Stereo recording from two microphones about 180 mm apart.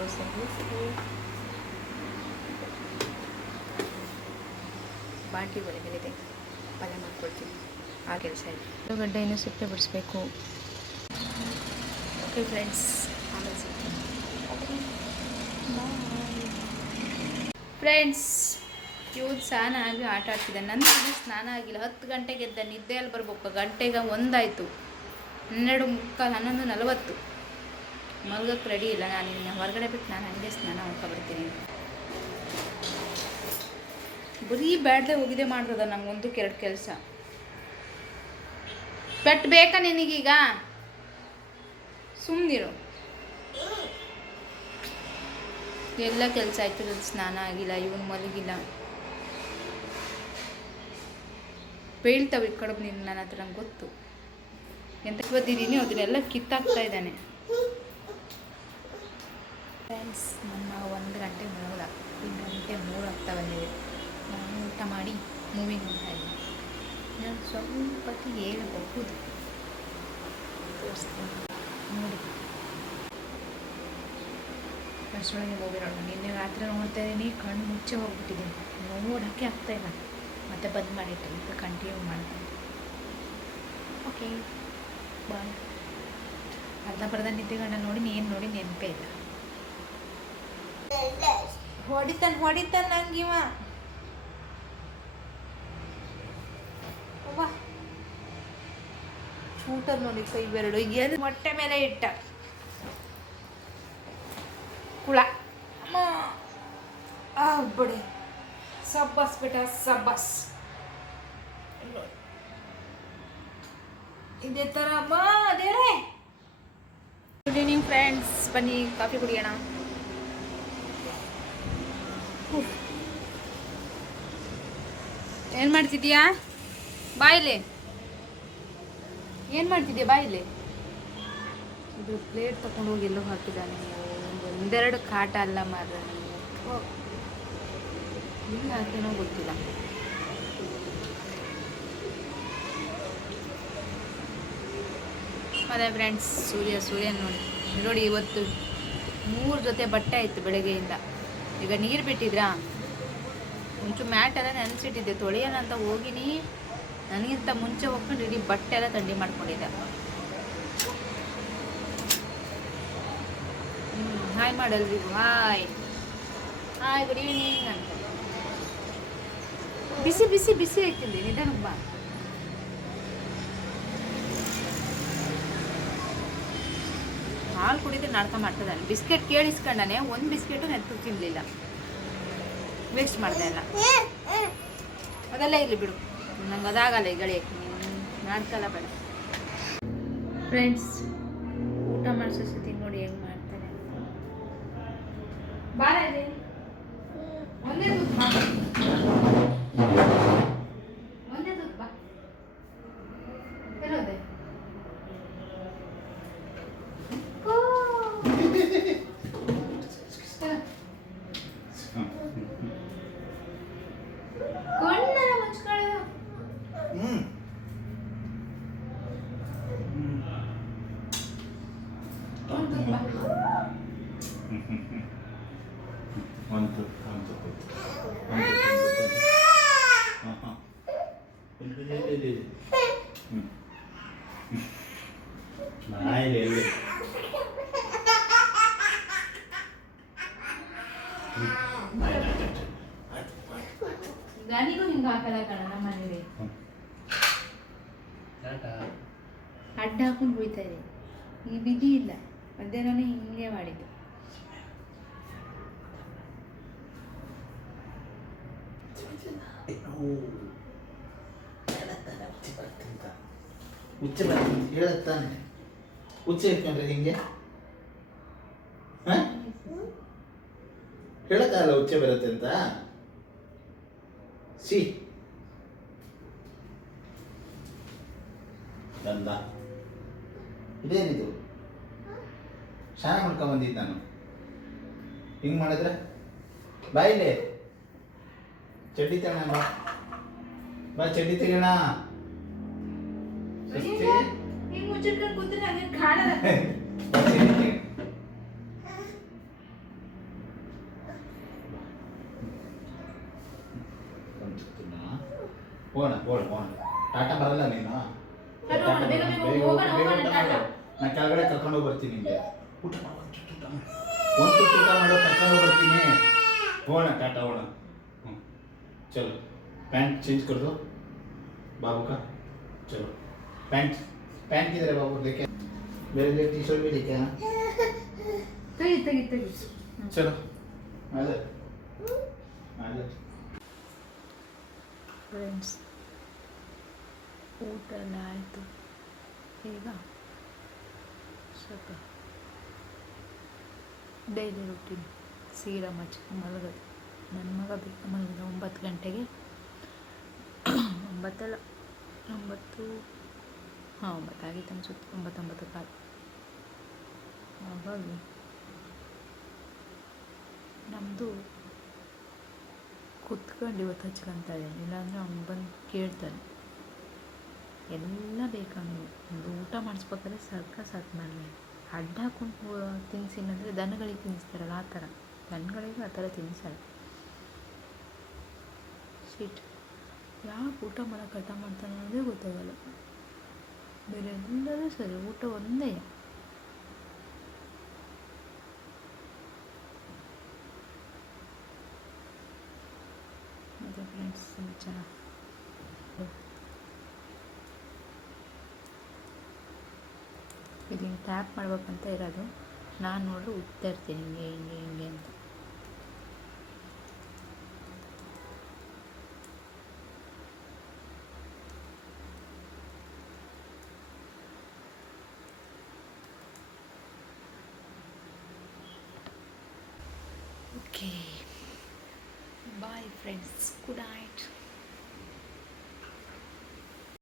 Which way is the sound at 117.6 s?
5° left (ahead or behind).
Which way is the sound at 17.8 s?
Centre (ahead or behind).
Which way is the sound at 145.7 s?
Centre (ahead or behind).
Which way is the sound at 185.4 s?
5° right (ahead or behind).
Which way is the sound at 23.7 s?
Centre (ahead or behind).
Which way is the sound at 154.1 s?
10° right (ahead or behind).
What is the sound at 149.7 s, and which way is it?
A woman's voice, 10° right (ahead or behind).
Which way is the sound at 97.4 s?
20° right (ahead or behind).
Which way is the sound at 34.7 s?
Centre (ahead or behind).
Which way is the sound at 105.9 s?
10° right (ahead or behind).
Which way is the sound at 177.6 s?
10° right (ahead or behind).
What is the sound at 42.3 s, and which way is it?
Speech, 5° left (ahead or behind).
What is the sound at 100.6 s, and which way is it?
A woman's voice, centre (ahead or behind).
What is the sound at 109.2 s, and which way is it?
A woman's voice, 30° right (ahead or behind).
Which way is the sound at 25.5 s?
5° right (ahead or behind).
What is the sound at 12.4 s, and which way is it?
A woman's voice, 5° right (ahead or behind).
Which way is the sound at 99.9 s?
15° right (ahead or behind).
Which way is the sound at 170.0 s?
15° right (ahead or behind).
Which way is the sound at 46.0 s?
Centre (ahead or behind).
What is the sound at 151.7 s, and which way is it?
A woman's voice, 5° right (ahead or behind).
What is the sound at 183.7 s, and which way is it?
Speech, 35° left (ahead or behind).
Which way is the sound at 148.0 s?
5° right (ahead or behind).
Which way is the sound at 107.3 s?
15° right (ahead or behind).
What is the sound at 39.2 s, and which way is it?
Speech, centre (ahead or behind).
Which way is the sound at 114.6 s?
25° right (ahead or behind).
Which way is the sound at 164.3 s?
10° right (ahead or behind).